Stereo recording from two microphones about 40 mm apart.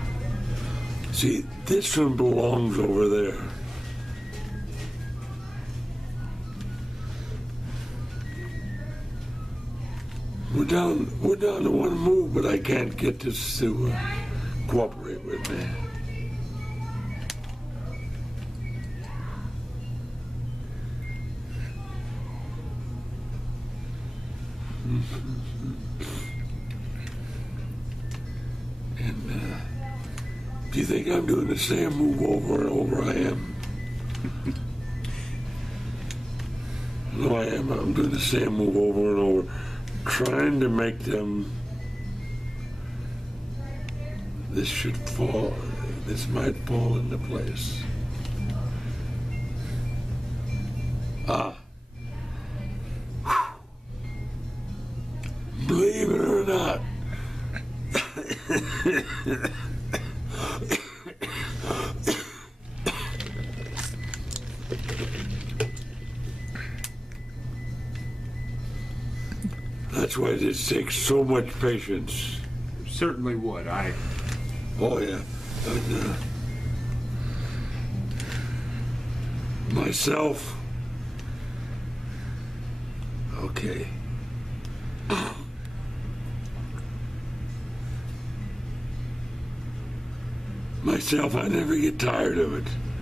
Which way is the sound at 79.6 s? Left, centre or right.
Centre.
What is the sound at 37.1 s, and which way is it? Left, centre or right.
Speech, centre.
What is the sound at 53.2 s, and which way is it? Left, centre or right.
Dog, centre.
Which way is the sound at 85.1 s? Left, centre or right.
Centre.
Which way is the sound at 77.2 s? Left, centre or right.
Centre.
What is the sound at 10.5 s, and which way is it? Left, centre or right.
A man's voice, centre.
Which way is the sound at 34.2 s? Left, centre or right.
Centre.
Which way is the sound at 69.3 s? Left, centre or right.
Centre.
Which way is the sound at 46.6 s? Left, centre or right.
Centre.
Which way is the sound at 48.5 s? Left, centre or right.
Centre.